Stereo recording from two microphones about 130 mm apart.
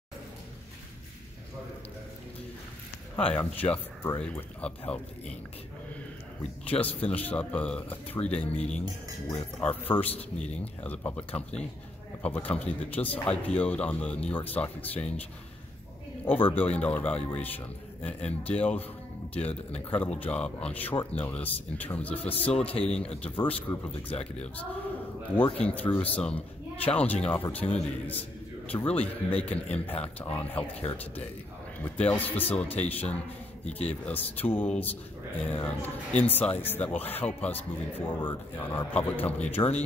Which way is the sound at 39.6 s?
30° left (ahead or behind).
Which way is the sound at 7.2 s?
10° left (ahead or behind).